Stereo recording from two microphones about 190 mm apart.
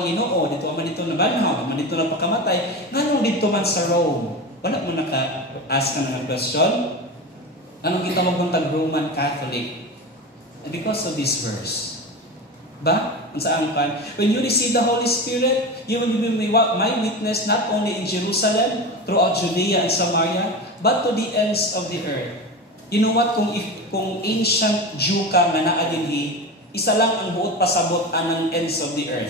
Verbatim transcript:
Ginoo dito man dito nabanhaw, man dito napakamatay, nganong dito man sa Rome? Wala mo naka-ask ka ng question? Anong kita magbuntag Roman Catholic? Because of this verse. Ba? Saan kan? When you receive the Holy Spirit, you will be my witness not only in Jerusalem, throughout Judea and Samaria, but to the ends of the earth. You know what? Kung, if, kung ancient Jew ka nga naa dinhi, isa lang ang buot pasabot anang ends of the earth.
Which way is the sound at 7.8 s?
55° left (ahead or behind).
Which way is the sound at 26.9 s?
55° left (ahead or behind).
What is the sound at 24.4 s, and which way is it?
Speech, 55° left (ahead or behind).